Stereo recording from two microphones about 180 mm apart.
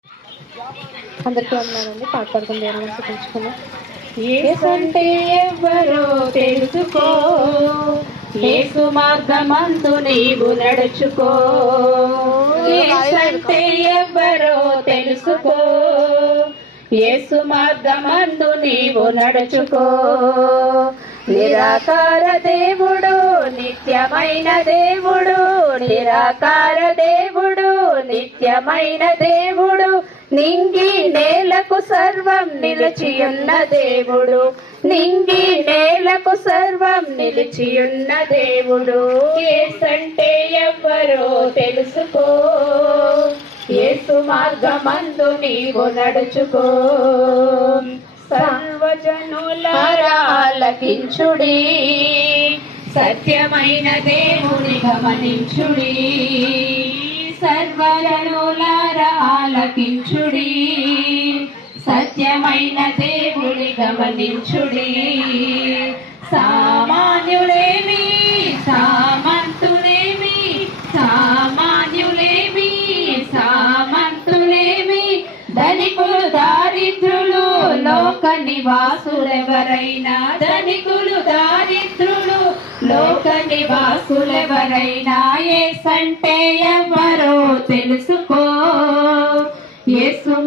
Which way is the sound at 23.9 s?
10° right (ahead or behind).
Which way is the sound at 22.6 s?
10° right (ahead or behind).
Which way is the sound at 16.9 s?
40° right (ahead or behind).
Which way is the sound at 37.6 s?
55° right (ahead or behind).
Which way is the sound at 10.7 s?
35° right (ahead or behind).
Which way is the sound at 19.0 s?
25° right (ahead or behind).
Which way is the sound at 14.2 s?
40° right (ahead or behind).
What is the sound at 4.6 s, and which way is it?
Speech, 25° right (ahead or behind).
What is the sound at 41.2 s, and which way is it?
Speech, 30° left (ahead or behind).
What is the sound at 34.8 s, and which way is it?
Speech, 10° right (ahead or behind).